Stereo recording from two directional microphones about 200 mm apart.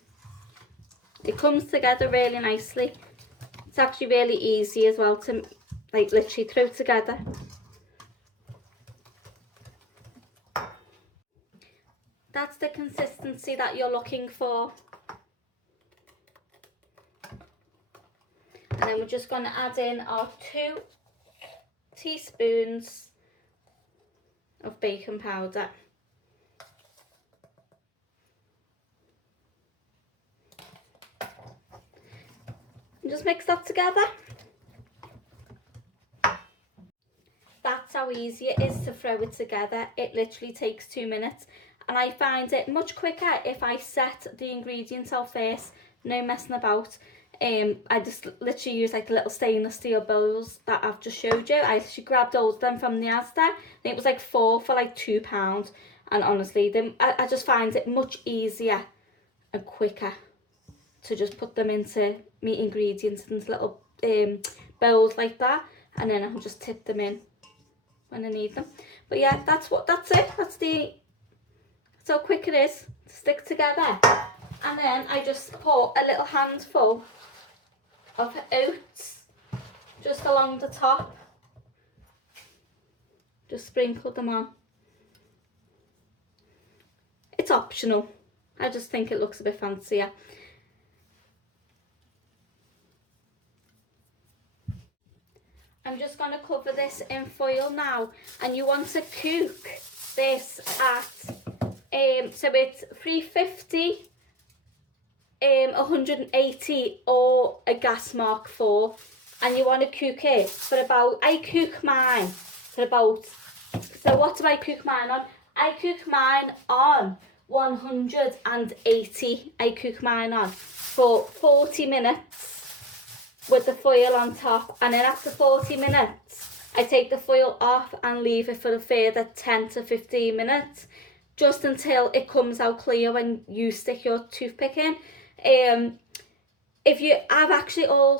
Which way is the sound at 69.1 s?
50° left (ahead or behind).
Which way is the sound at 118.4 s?
50° left (ahead or behind).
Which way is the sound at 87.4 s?
50° left (ahead or behind).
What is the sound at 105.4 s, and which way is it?
Speech, 50° left (ahead or behind).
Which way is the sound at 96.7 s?
50° left (ahead or behind).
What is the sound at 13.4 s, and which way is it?
Speech, 50° left (ahead or behind).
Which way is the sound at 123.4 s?
40° left (ahead or behind).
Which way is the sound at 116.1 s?
55° left (ahead or behind).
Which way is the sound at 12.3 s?
55° left (ahead or behind).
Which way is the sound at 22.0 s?
45° left (ahead or behind).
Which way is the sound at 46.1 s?
50° left (ahead or behind).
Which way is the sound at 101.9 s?
50° left (ahead or behind).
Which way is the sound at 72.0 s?
50° left (ahead or behind).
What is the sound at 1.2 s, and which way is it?
Speech, 50° left (ahead or behind).